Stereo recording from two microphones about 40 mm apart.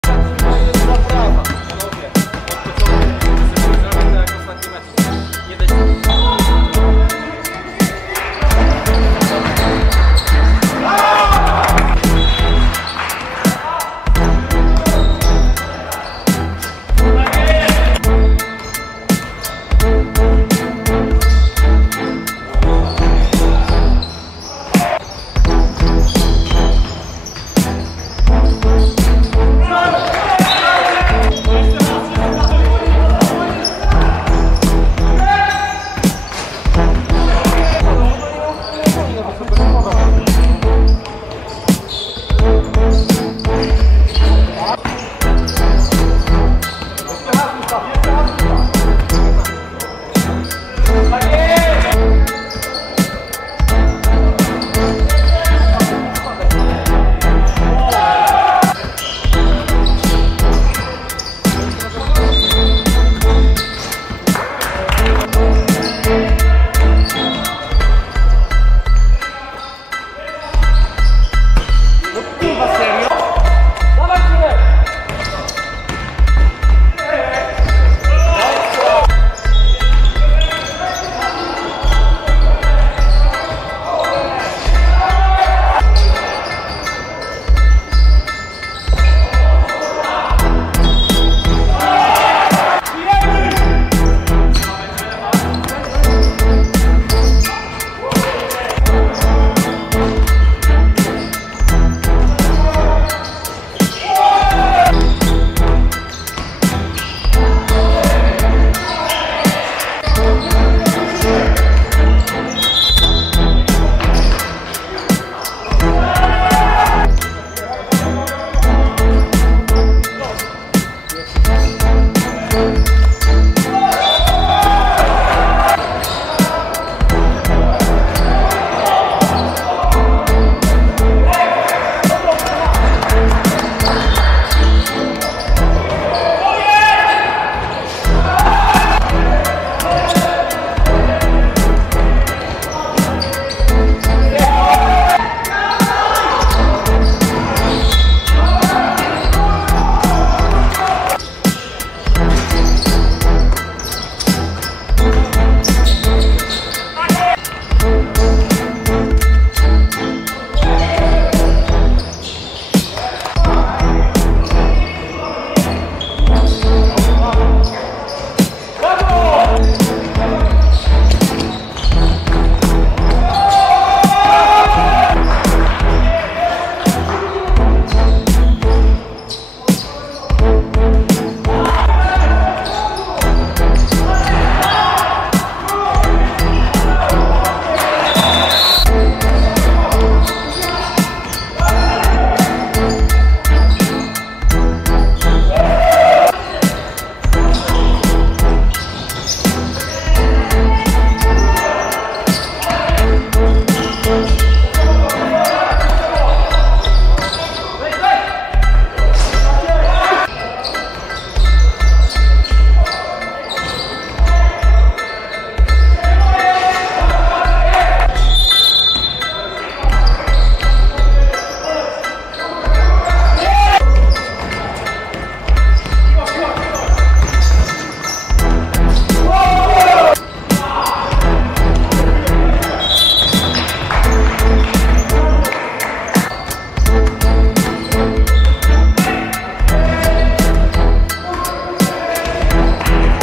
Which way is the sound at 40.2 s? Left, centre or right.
Centre.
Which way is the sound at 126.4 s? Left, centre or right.
Centre.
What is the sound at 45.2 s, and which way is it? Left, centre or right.
Music, centre.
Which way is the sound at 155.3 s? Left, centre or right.
Centre.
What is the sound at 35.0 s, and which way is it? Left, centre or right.
Music, centre.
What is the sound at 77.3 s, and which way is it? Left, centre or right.
Basketball bounce, centre.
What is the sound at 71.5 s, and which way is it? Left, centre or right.
Music, centre.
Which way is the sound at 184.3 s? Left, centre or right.
Left.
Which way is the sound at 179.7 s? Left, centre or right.
Centre.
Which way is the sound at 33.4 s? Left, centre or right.
Centre.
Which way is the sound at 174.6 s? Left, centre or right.
Centre.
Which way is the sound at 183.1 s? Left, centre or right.
Centre.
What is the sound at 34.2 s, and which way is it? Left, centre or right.
Music, centre.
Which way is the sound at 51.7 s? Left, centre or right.
Centre.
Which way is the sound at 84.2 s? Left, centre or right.
Centre.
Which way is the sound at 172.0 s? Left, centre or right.
Centre.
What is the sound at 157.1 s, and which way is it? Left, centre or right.
Music, centre.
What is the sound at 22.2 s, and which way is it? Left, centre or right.
Music, centre.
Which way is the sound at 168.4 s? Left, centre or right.
Centre.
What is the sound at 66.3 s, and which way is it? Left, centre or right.
Music, centre.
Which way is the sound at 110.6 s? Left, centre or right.
Centre.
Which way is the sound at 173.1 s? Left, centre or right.
Left.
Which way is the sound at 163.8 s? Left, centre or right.
Centre.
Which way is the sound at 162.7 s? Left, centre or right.
Centre.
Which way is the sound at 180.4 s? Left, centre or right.
Centre.